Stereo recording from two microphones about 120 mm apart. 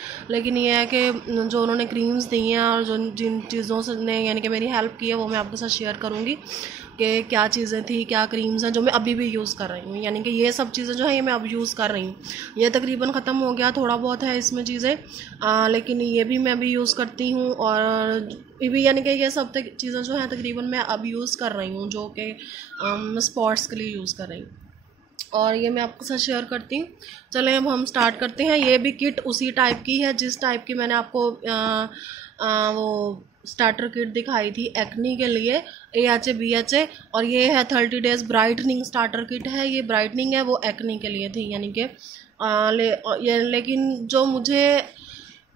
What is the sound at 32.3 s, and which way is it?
Speech, 20° right (ahead or behind).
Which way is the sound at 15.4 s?
20° right (ahead or behind).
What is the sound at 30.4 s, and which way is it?
Speech, 20° right (ahead or behind).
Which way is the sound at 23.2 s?
25° right (ahead or behind).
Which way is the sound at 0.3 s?
15° right (ahead or behind).